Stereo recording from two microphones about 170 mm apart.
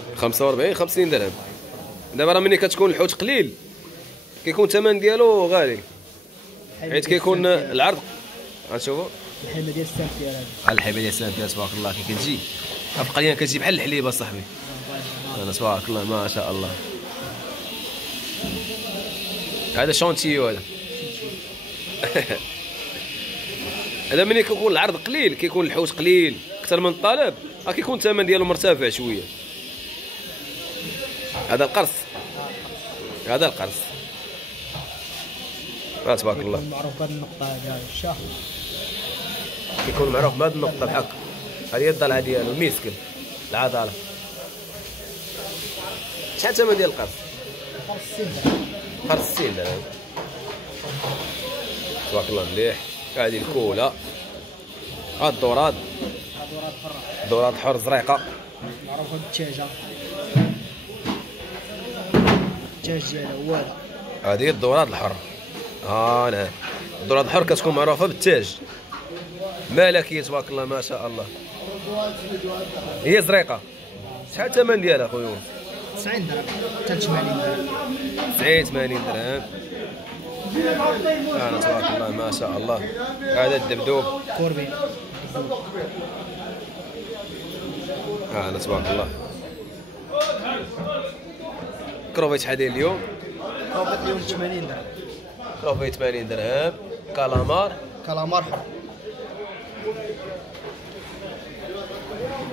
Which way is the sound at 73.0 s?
10° right (ahead or behind).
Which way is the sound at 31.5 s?
5° right (ahead or behind).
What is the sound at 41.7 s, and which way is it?
Speech, 15° left (ahead or behind).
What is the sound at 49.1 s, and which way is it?
Speech, 15° left (ahead or behind).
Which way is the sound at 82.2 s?
Centre (ahead or behind).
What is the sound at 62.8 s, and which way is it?
Speech, 55° right (ahead or behind).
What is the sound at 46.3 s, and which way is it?
Speech, 15° left (ahead or behind).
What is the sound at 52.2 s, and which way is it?
Speech, 10° left (ahead or behind).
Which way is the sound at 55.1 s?
5° left (ahead or behind).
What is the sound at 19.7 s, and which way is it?
Speech, centre (ahead or behind).